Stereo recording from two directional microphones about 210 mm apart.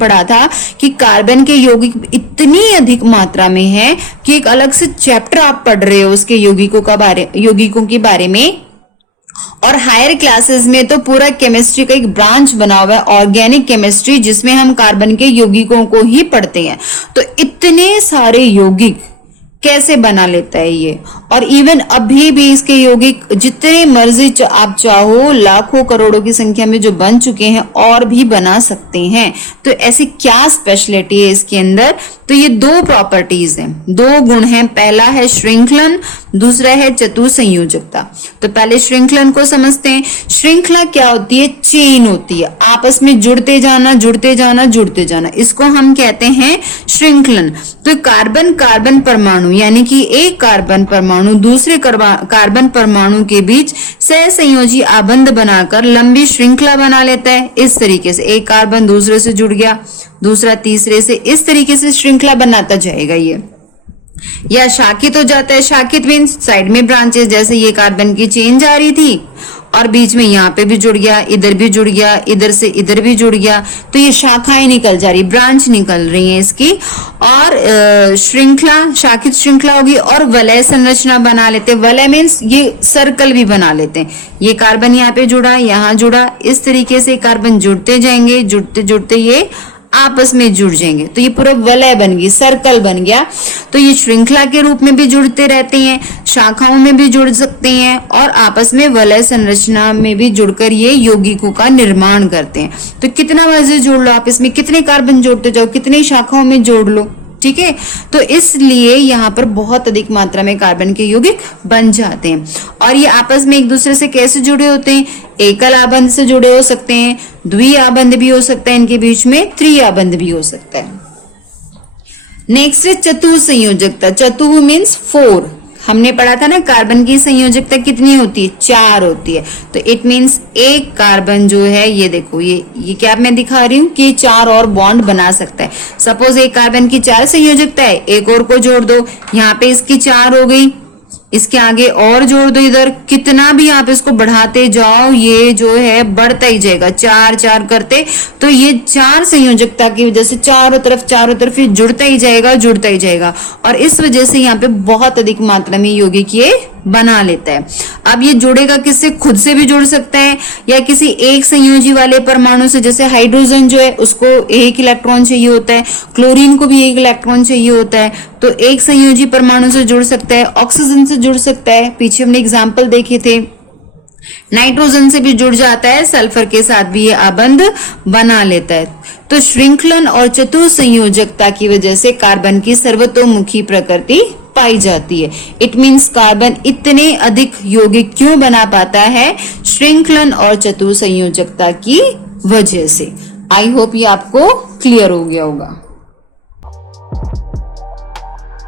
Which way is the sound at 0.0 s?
35° left (ahead or behind).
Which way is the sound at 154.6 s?
30° left (ahead or behind).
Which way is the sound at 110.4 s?
35° left (ahead or behind).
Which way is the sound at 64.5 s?
45° left (ahead or behind).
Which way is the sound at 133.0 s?
40° left (ahead or behind).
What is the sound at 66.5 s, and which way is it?
Speech, 50° left (ahead or behind).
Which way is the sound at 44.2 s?
40° left (ahead or behind).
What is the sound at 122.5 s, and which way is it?
A woman's voice, 30° left (ahead or behind).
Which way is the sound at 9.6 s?
40° left (ahead or behind).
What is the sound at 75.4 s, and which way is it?
Speech, 45° left (ahead or behind).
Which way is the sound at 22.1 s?
35° left (ahead or behind).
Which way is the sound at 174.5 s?
40° left (ahead or behind).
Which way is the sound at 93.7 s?
45° left (ahead or behind).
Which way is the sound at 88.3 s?
50° left (ahead or behind).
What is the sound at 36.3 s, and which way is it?
A woman's voice, 45° left (ahead or behind).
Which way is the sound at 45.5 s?
45° left (ahead or behind).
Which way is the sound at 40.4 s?
40° left (ahead or behind).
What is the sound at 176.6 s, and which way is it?
A woman's voice, 40° left (ahead or behind).